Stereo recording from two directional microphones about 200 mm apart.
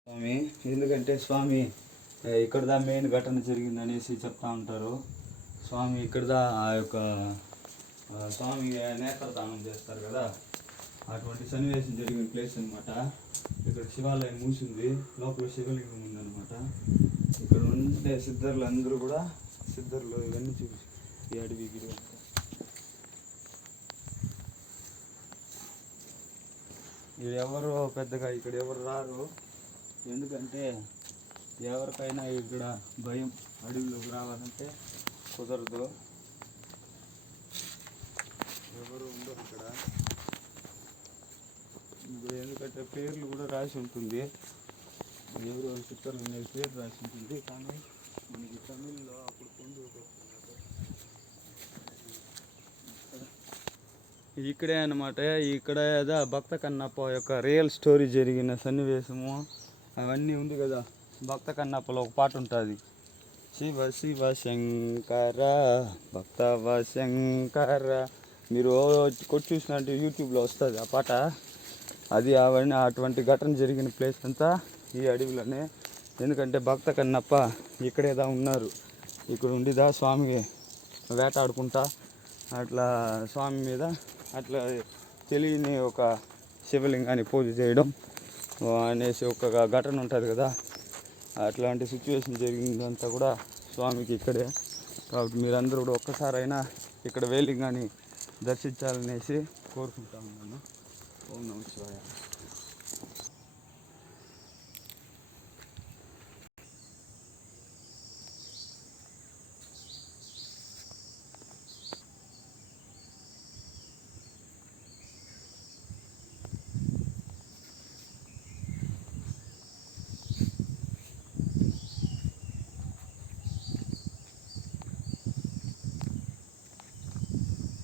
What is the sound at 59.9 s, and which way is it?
Speech, 60° left (ahead or behind).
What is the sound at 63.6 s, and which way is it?
Speech, 25° left (ahead or behind).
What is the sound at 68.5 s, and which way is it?
Speech, 20° left (ahead or behind).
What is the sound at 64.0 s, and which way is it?
Speech, 50° left (ahead or behind).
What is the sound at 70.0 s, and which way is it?
Speech, 20° left (ahead or behind).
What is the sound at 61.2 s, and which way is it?
Speech, 5° left (ahead or behind).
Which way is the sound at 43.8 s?
10° right (ahead or behind).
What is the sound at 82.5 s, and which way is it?
Speech, 10° left (ahead or behind).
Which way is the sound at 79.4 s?
35° left (ahead or behind).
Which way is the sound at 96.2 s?
5° left (ahead or behind).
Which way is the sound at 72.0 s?
20° left (ahead or behind).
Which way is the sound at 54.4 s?
5° right (ahead or behind).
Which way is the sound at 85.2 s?
20° left (ahead or behind).